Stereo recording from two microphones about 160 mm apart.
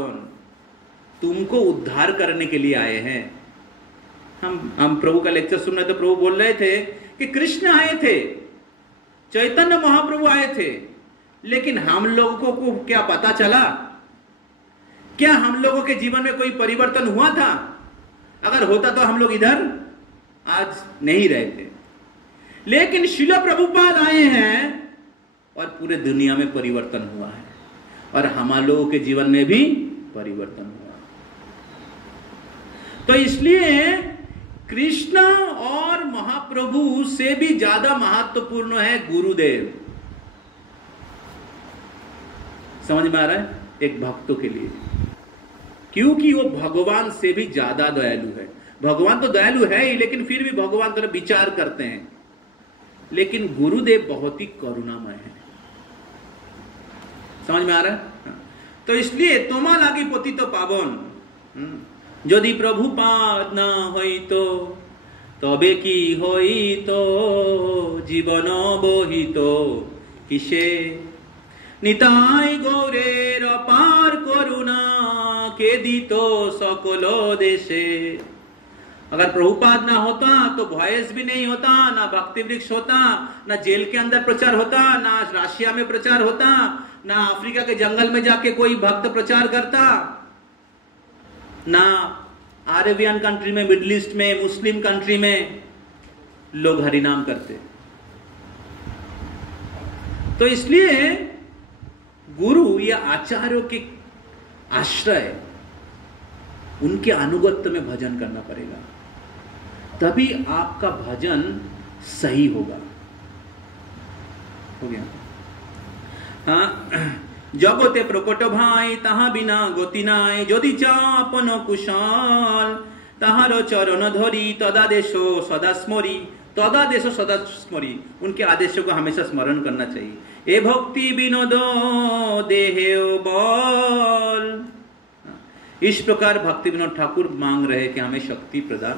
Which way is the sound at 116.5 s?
60° left (ahead or behind).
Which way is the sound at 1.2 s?
55° left (ahead or behind).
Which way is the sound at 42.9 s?
60° left (ahead or behind).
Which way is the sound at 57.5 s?
60° left (ahead or behind).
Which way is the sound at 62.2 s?
60° left (ahead or behind).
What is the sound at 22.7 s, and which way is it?
A man's voice, 55° left (ahead or behind).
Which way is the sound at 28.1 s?
55° left (ahead or behind).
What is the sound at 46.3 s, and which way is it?
A man's voice, 60° left (ahead or behind).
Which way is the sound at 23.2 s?
60° left (ahead or behind).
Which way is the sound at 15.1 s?
55° left (ahead or behind).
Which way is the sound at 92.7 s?
55° left (ahead or behind).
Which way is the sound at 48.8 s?
60° left (ahead or behind).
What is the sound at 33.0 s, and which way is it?
A woman's voice, 60° left (ahead or behind).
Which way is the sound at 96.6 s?
60° left (ahead or behind).